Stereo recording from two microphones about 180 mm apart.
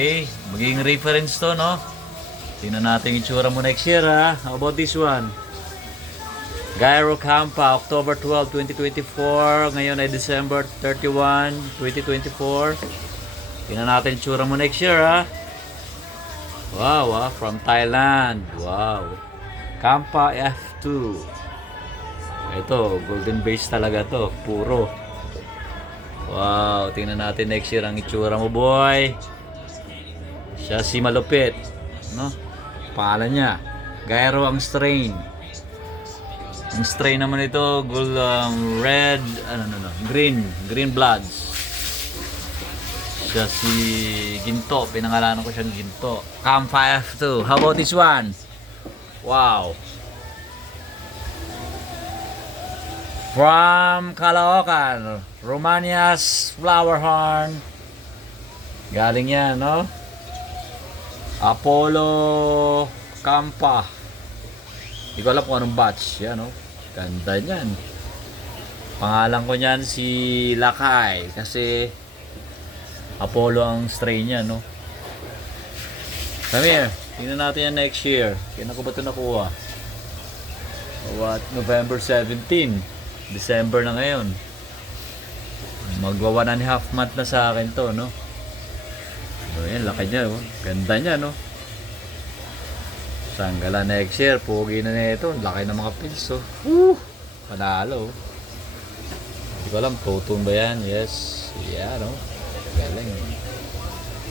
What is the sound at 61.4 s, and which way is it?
Speech, 20° right (ahead or behind).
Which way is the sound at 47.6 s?
20° right (ahead or behind).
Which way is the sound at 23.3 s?
10° right (ahead or behind).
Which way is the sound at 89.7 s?
5° right (ahead or behind).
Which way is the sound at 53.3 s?
15° right (ahead or behind).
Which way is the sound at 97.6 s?
25° right (ahead or behind).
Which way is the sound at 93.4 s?
10° right (ahead or behind).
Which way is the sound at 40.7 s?
10° right (ahead or behind).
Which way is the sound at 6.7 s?
10° right (ahead or behind).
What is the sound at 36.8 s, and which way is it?
Speech, 10° right (ahead or behind).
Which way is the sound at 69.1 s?
15° right (ahead or behind).